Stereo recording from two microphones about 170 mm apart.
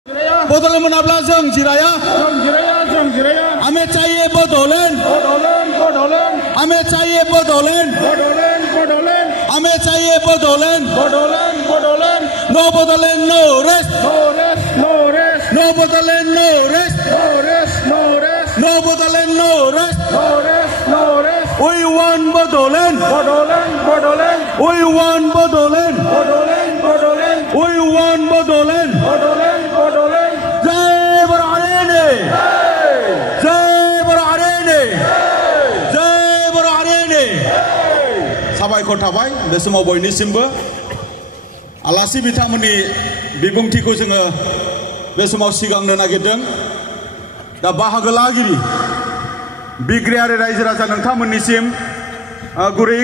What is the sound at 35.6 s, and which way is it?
Crowd, 30° left (ahead or behind).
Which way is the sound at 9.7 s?
40° left (ahead or behind).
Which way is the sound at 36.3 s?
55° left (ahead or behind).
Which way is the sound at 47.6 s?
35° left (ahead or behind).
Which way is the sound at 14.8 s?
50° left (ahead or behind).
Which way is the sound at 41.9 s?
55° left (ahead or behind).